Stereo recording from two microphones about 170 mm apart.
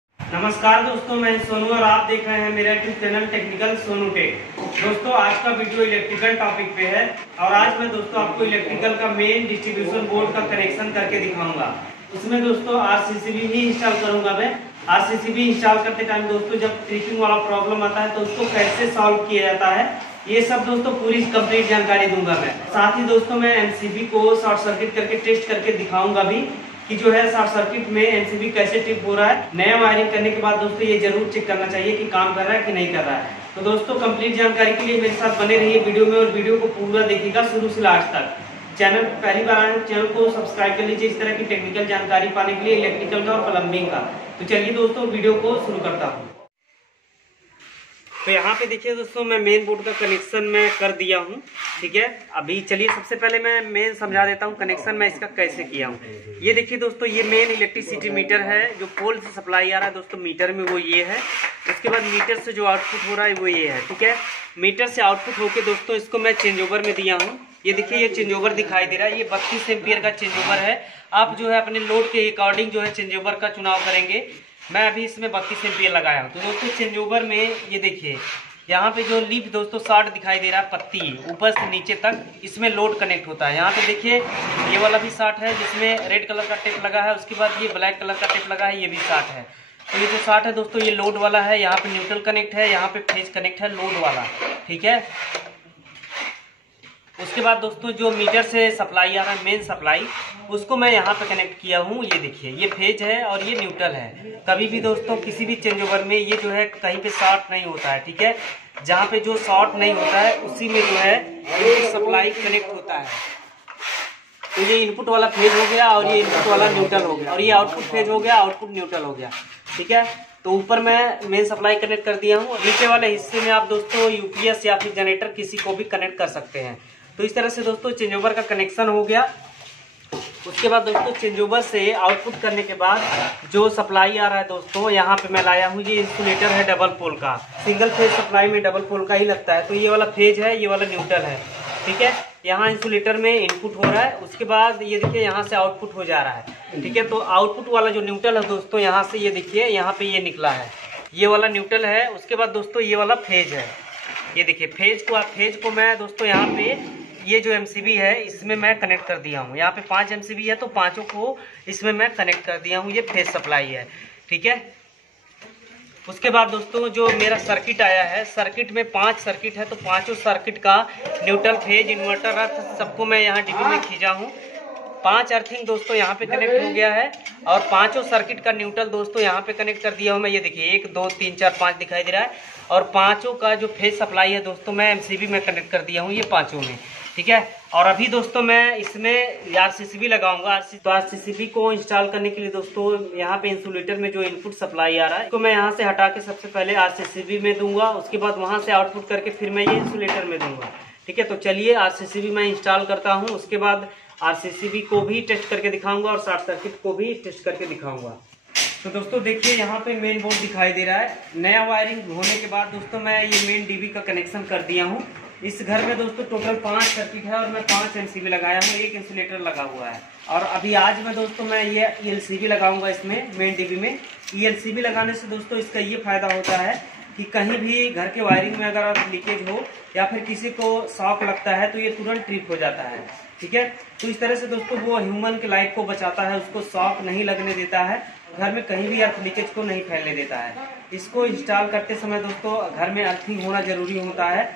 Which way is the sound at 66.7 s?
5° right (ahead or behind).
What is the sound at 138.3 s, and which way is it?
A man's voice, 15° right (ahead or behind).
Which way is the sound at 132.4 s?
15° left (ahead or behind).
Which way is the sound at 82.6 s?
10° right (ahead or behind).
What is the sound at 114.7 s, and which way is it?
Speech, 15° right (ahead or behind).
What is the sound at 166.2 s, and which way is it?
A man's voice, centre (ahead or behind).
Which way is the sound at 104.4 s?
15° right (ahead or behind).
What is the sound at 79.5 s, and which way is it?
Speech, 10° right (ahead or behind).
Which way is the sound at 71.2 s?
5° left (ahead or behind).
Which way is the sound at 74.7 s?
5° right (ahead or behind).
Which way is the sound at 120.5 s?
15° right (ahead or behind).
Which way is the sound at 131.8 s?
Centre (ahead or behind).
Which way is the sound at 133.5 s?
10° left (ahead or behind).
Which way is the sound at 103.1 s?
10° right (ahead or behind).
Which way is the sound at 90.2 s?
5° right (ahead or behind).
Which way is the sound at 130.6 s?
10° right (ahead or behind).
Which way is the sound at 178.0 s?
Centre (ahead or behind).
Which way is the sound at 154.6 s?
10° left (ahead or behind).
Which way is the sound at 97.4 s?
10° right (ahead or behind).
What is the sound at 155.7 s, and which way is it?
A woman's voice, 15° left (ahead or behind).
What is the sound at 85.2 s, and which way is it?
Speech, 5° right (ahead or behind).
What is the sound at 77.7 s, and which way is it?
Speech, 15° right (ahead or behind).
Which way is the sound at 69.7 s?
Centre (ahead or behind).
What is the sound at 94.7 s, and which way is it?
Speech, 10° right (ahead or behind).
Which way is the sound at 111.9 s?
15° right (ahead or behind).